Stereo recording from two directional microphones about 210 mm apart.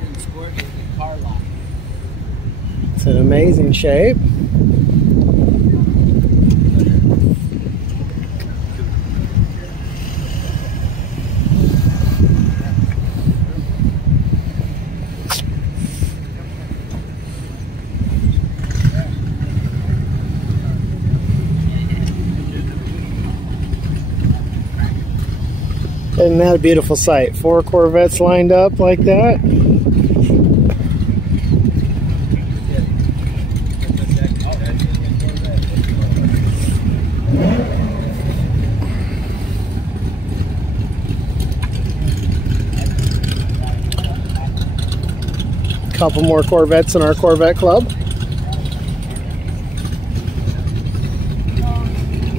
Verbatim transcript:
It's an amazing shape. Isn't that a beautiful sight? Four Corvettes lined up like that. Couple more Corvettes in our Corvette Club.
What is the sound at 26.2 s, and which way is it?
Speech, 5° right (ahead or behind).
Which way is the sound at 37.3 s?
55° left (ahead or behind).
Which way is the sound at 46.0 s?
15° right (ahead or behind).